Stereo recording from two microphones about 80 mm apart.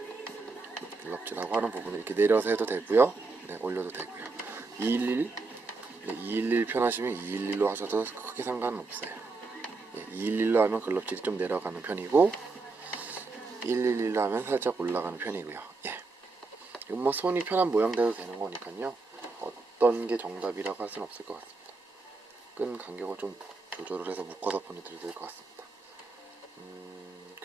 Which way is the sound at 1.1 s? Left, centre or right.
Right.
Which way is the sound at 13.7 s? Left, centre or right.
Right.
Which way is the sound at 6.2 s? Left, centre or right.
Right.